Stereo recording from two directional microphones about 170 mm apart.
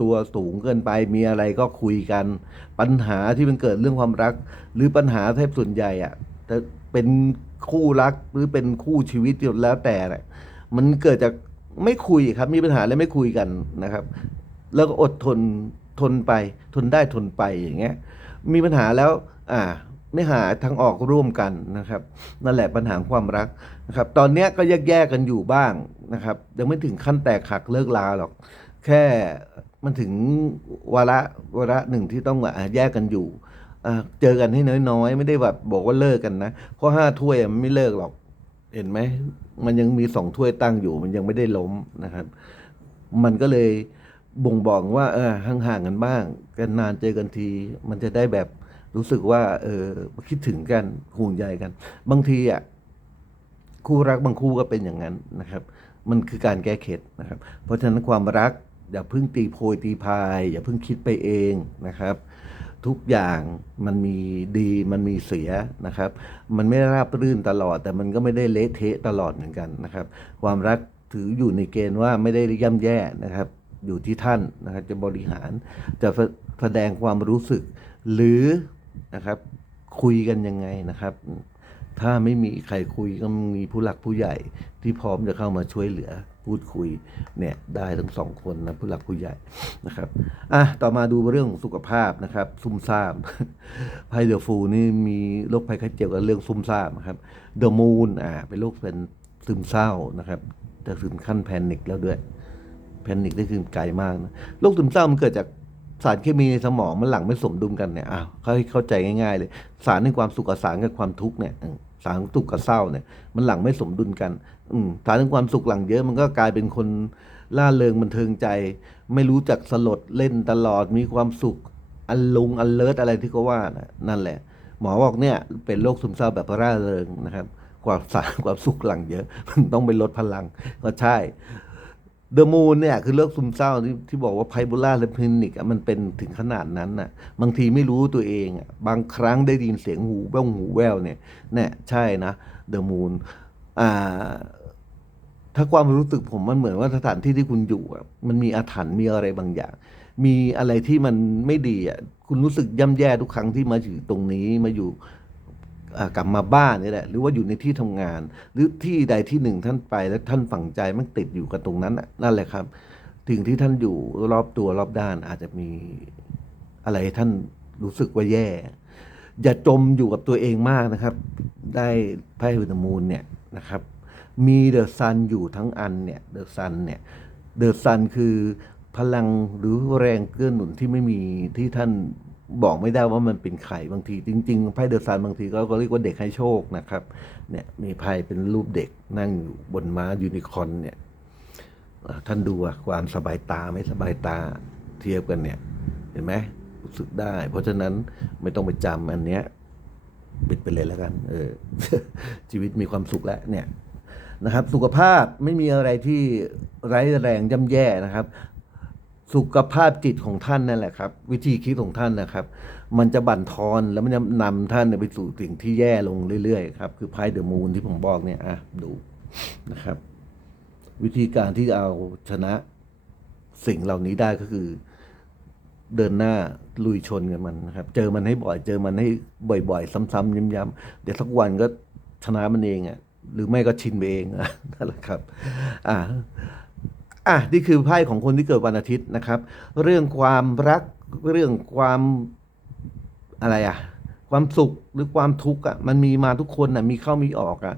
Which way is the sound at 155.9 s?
5° right (ahead or behind).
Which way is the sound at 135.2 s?
5° right (ahead or behind).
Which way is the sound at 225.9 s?
5° right (ahead or behind).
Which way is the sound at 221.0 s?
40° right (ahead or behind).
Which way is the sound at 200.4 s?
45° right (ahead or behind).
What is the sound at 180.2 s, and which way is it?
Speech, 10° right (ahead or behind).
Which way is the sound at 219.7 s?
35° right (ahead or behind).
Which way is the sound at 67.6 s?
10° right (ahead or behind).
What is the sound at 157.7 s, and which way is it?
Speech, 5° right (ahead or behind).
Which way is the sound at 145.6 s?
5° right (ahead or behind).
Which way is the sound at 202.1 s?
Centre (ahead or behind).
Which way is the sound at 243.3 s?
5° right (ahead or behind).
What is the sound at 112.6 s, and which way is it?
Speech, centre (ahead or behind).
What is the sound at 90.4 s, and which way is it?
A man's voice, 10° right (ahead or behind).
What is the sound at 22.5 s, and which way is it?
A man's voice, 10° right (ahead or behind).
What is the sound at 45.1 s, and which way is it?
Speech, 5° right (ahead or behind).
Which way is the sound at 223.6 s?
5° right (ahead or behind).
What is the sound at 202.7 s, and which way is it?
Speech, 5° right (ahead or behind).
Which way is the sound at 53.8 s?
10° right (ahead or behind).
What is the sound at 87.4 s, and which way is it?
Speech, centre (ahead or behind).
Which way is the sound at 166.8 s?
5° right (ahead or behind).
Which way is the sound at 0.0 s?
5° right (ahead or behind).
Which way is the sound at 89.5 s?
20° right (ahead or behind).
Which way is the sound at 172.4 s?
10° right (ahead or behind).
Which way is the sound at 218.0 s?
45° right (ahead or behind).